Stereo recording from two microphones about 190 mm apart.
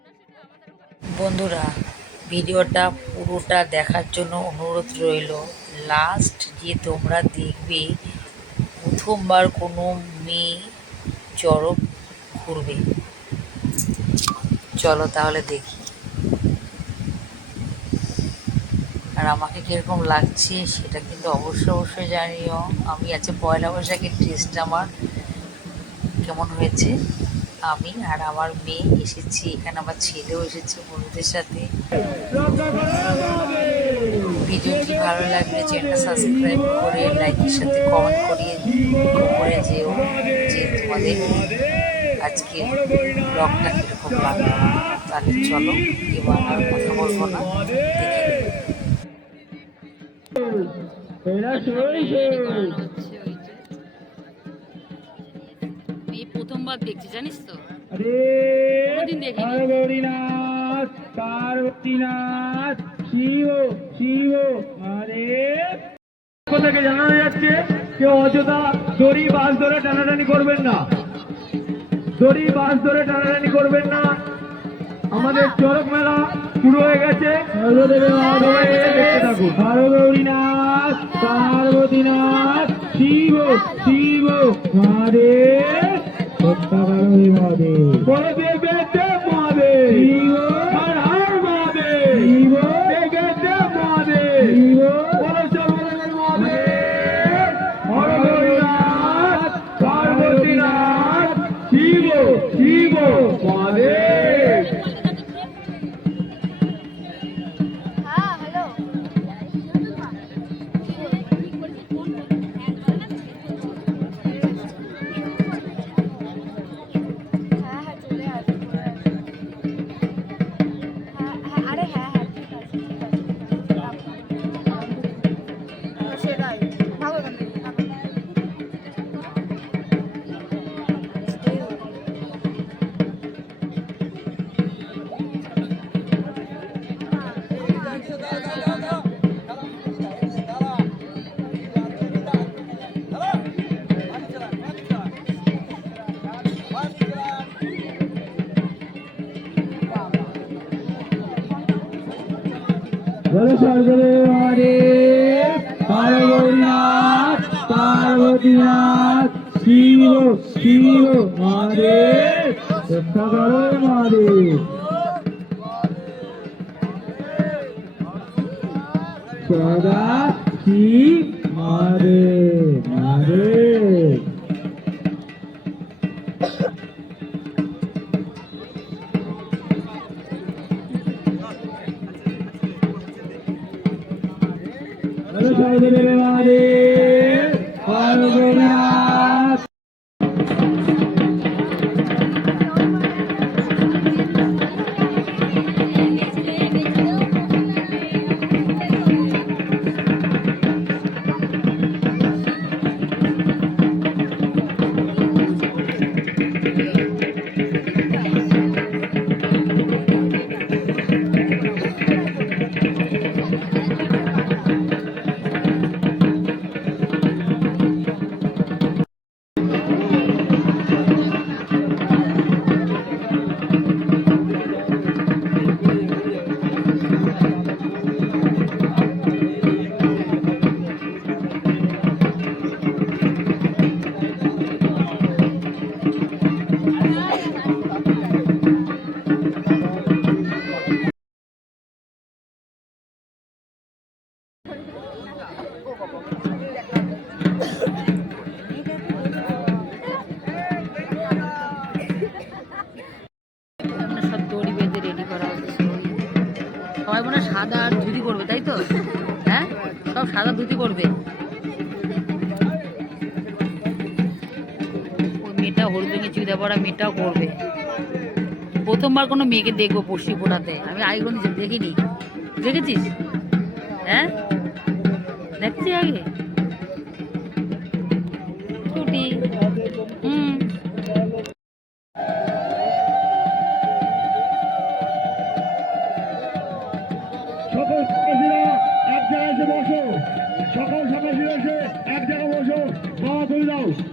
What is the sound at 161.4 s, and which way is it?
Mantra, 5° right (ahead or behind).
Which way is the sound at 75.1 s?
15° right (ahead or behind).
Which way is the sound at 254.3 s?
Centre (ahead or behind).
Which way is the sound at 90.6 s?
10° right (ahead or behind).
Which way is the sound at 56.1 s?
Centre (ahead or behind).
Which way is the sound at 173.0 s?
5° right (ahead or behind).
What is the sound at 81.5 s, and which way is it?
Speech, 25° right (ahead or behind).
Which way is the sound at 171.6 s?
5° right (ahead or behind).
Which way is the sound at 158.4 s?
5° right (ahead or behind).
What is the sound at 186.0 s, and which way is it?
Chant, 40° right (ahead or behind).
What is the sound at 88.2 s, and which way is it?
Speech, 10° right (ahead or behind).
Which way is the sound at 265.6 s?
5° right (ahead or behind).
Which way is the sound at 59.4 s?
35° right (ahead or behind).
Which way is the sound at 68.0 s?
20° right (ahead or behind).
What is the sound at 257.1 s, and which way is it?
Music, 20° right (ahead or behind).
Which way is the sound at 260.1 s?
15° right (ahead or behind).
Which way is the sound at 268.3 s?
10° right (ahead or behind).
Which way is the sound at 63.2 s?
20° right (ahead or behind).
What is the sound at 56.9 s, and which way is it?
Speech, centre (ahead or behind).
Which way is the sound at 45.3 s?
40° right (ahead or behind).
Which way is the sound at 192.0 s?
20° right (ahead or behind).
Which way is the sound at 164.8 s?
Centre (ahead or behind).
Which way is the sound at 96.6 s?
10° right (ahead or behind).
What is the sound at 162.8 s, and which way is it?
Music, 5° right (ahead or behind).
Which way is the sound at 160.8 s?
5° right (ahead or behind).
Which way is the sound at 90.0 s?
15° right (ahead or behind).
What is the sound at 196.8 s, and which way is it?
Music, 25° right (ahead or behind).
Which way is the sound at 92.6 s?
20° right (ahead or behind).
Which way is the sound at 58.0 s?
30° right (ahead or behind).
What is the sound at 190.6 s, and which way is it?
Music, centre (ahead or behind).